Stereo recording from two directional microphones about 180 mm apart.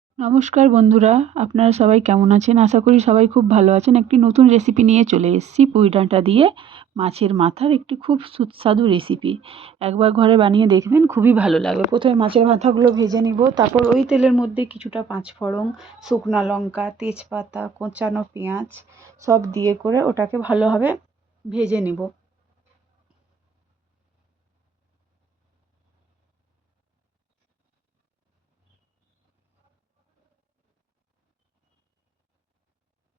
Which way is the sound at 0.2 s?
40° right (ahead or behind).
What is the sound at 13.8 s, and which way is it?
A woman's voice, 5° right (ahead or behind).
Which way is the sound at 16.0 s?
5° right (ahead or behind).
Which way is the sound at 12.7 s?
25° right (ahead or behind).